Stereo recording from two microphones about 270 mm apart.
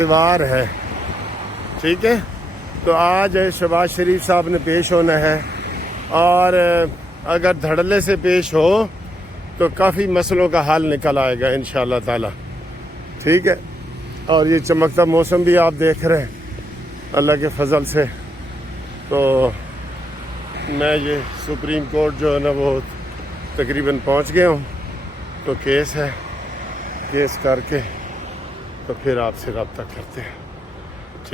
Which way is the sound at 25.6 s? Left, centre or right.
Centre.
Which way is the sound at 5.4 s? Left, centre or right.
Right.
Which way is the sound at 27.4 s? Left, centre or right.
Centre.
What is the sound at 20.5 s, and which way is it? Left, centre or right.
Vehicle, right.